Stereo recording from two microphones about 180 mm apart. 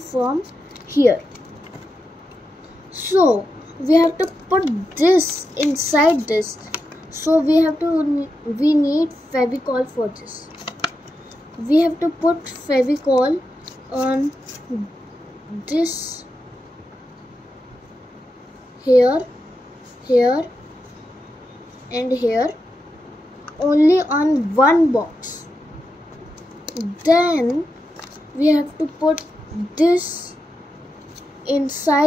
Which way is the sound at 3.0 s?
10° right (ahead or behind).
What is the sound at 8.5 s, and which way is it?
A child's voice, 20° left (ahead or behind).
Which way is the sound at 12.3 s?
5° right (ahead or behind).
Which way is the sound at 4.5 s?
15° right (ahead or behind).